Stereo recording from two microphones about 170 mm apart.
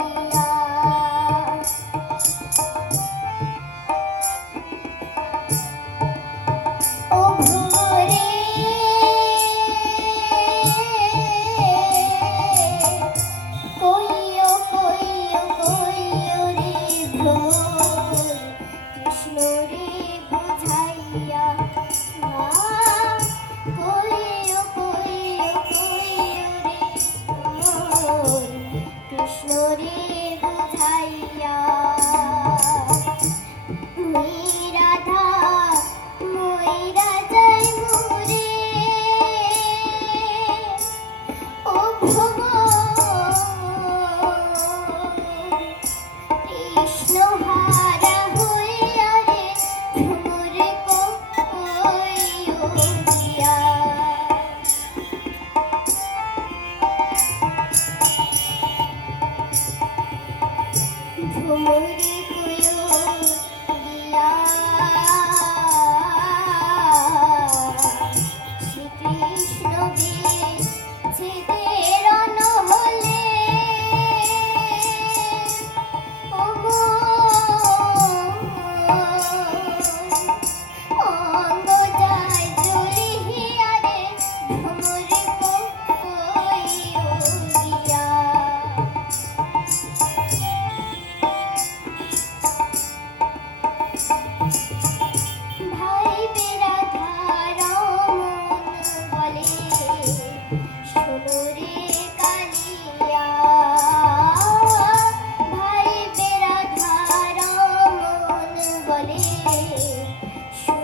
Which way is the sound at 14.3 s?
35° left (ahead or behind).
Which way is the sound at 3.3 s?
40° left (ahead or behind).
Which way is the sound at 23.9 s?
35° left (ahead or behind).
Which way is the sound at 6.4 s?
35° left (ahead or behind).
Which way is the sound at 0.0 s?
35° left (ahead or behind).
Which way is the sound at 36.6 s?
35° left (ahead or behind).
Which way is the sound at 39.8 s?
30° left (ahead or behind).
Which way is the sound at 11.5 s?
35° left (ahead or behind).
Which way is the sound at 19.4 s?
35° left (ahead or behind).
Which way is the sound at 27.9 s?
35° left (ahead or behind).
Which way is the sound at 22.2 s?
35° left (ahead or behind).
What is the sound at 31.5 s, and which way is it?
Music, 35° left (ahead or behind).